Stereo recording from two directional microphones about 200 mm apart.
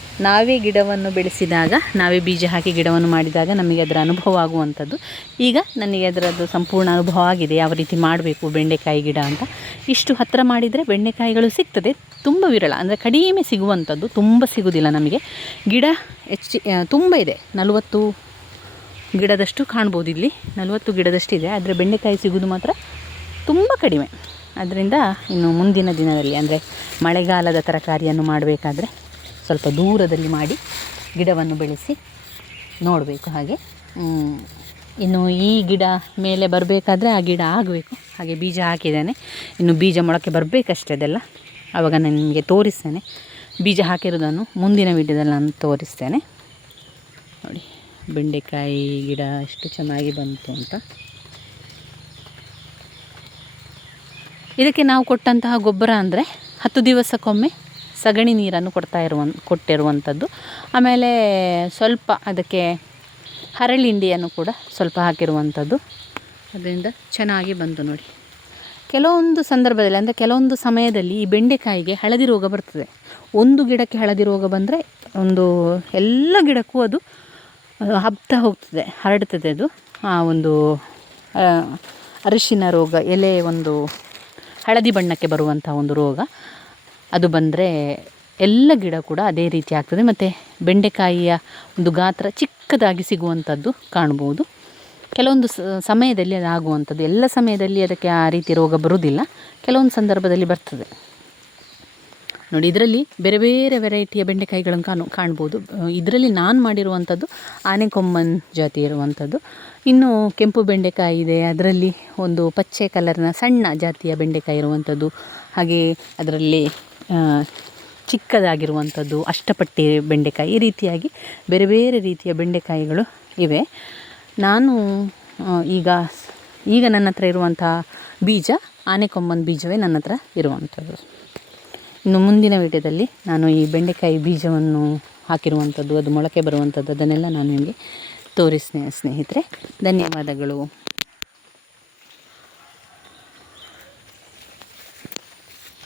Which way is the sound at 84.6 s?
Centre (ahead or behind).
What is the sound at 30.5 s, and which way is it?
Speech, 60° left (ahead or behind).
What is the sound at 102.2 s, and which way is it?
Speech, 15° left (ahead or behind).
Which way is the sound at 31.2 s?
40° left (ahead or behind).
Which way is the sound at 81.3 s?
20° left (ahead or behind).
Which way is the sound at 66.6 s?
45° left (ahead or behind).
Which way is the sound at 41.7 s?
5° left (ahead or behind).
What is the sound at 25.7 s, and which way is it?
Speech, 15° left (ahead or behind).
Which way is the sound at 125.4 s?
15° left (ahead or behind).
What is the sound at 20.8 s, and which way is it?
Speech, 10° left (ahead or behind).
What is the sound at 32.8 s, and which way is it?
Speech, 45° left (ahead or behind).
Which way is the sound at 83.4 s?
20° left (ahead or behind).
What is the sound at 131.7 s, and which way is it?
Speech, 10° left (ahead or behind).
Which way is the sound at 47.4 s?
25° left (ahead or behind).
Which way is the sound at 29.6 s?
30° left (ahead or behind).